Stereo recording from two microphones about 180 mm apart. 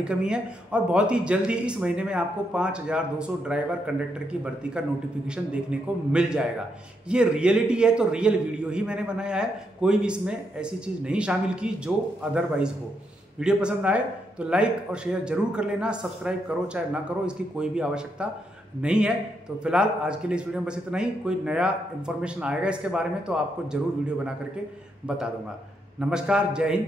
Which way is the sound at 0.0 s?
5° right (ahead or behind).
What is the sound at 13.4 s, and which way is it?
A man's voice, 5° right (ahead or behind).